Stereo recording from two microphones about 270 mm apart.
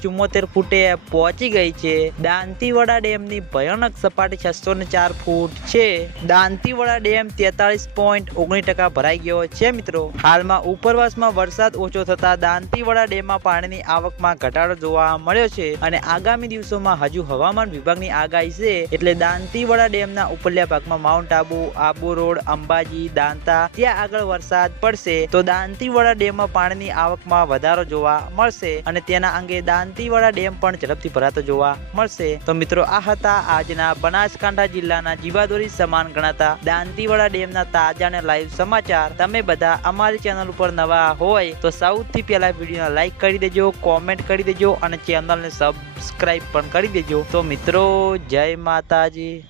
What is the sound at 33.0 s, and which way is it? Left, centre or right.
Speech, right.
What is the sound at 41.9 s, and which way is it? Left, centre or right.
Speech, right.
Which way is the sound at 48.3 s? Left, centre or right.
Right.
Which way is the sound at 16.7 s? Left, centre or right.
Right.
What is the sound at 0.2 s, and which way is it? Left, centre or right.
Speech, right.